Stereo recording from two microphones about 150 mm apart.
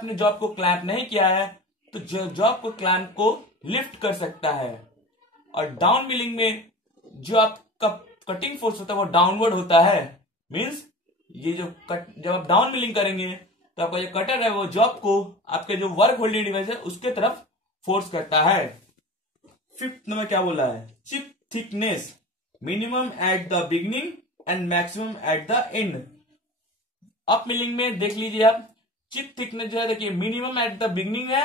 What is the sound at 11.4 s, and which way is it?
Speech, 35° left (ahead or behind).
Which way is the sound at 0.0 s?
30° left (ahead or behind).